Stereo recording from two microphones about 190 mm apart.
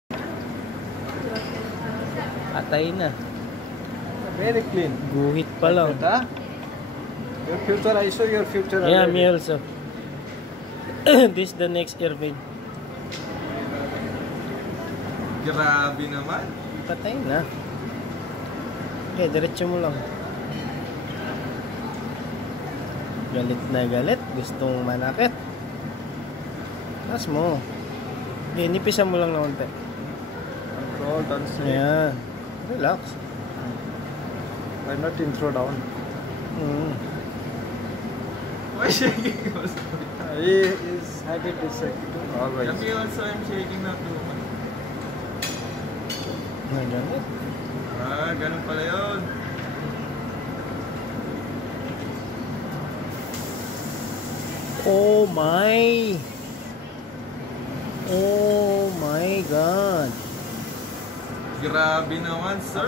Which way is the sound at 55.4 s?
30° left (ahead or behind).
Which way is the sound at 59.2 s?
30° left (ahead or behind).